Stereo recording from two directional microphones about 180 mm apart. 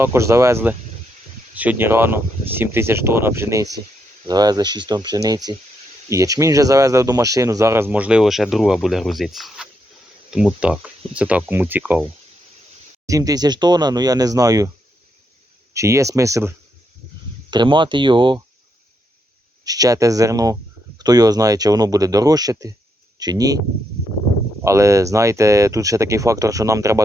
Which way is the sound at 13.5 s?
25° right (ahead or behind).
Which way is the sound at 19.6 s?
20° right (ahead or behind).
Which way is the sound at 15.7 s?
15° right (ahead or behind).